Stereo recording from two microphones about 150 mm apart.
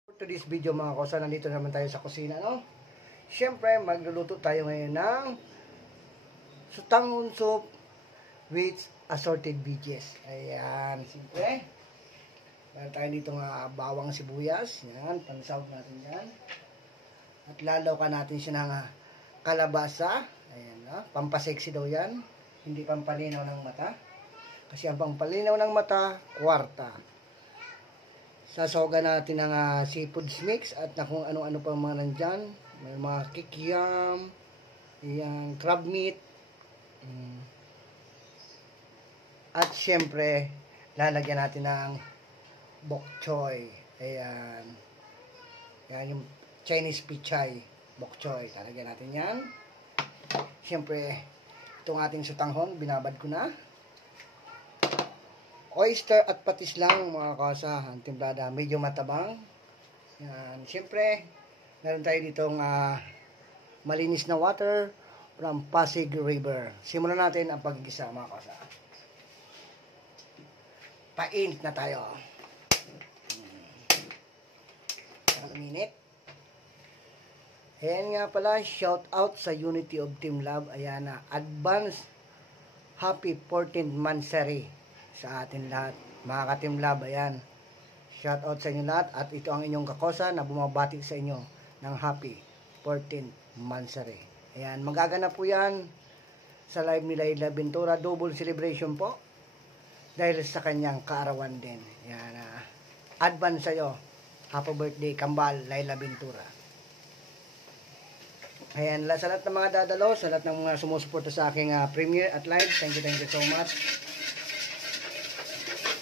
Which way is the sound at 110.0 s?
45° right (ahead or behind).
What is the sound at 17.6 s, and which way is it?
Speech, 45° right (ahead or behind).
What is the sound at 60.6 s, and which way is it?
Speech, 55° right (ahead or behind).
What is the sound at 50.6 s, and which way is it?
Speech, 20° right (ahead or behind).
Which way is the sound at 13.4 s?
30° right (ahead or behind).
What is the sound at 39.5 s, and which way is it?
Speech, 20° right (ahead or behind).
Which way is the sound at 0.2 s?
15° right (ahead or behind).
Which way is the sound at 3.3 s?
15° right (ahead or behind).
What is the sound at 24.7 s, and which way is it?
Speech, 35° right (ahead or behind).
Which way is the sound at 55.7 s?
25° right (ahead or behind).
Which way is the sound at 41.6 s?
30° right (ahead or behind).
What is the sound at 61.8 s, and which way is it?
Speech, 75° right (ahead or behind).